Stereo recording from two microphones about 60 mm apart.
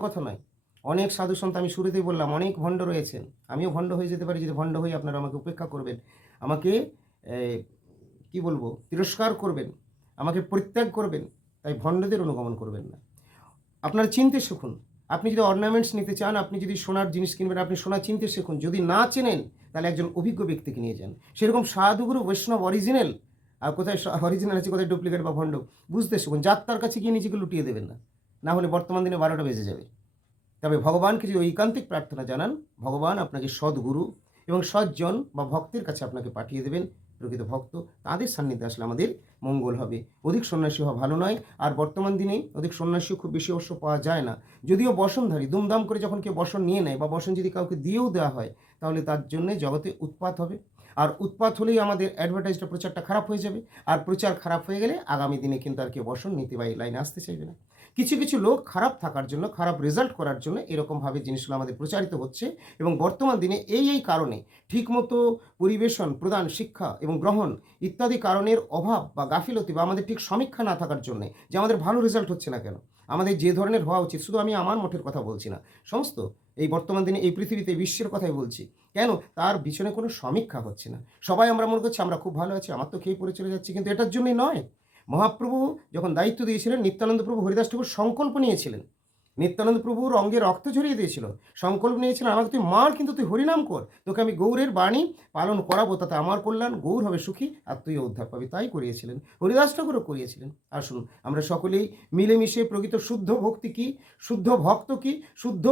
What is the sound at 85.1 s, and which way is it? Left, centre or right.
Speech, right.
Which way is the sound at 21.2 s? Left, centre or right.
Right.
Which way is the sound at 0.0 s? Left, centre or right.
Right.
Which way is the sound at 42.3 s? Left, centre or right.
Right.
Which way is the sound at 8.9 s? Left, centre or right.
Right.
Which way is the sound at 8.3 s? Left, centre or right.
Centre.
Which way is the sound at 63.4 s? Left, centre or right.
Right.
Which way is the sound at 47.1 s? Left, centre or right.
Right.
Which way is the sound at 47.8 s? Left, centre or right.
Right.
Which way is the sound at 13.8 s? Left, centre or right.
Right.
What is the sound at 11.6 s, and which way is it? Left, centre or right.
Speech, right.